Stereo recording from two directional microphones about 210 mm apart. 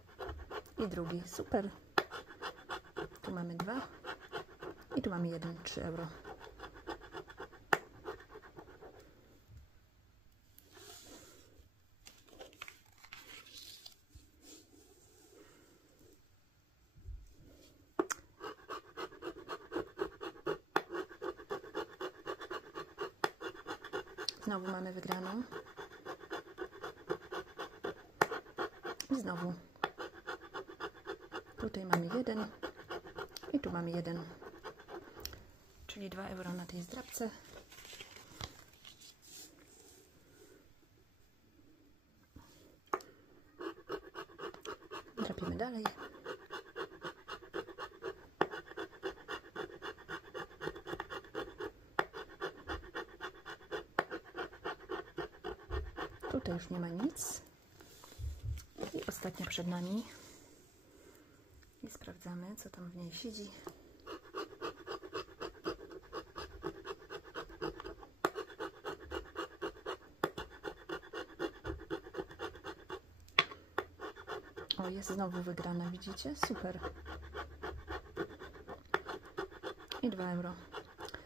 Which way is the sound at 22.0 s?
10° right (ahead or behind).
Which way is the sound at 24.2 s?
20° right (ahead or behind).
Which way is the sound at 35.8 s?
5° right (ahead or behind).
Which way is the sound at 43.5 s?
10° right (ahead or behind).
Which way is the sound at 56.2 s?
20° right (ahead or behind).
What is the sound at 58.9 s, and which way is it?
Speech, 10° right (ahead or behind).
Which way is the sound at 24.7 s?
20° right (ahead or behind).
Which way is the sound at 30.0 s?
5° right (ahead or behind).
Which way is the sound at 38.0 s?
30° right (ahead or behind).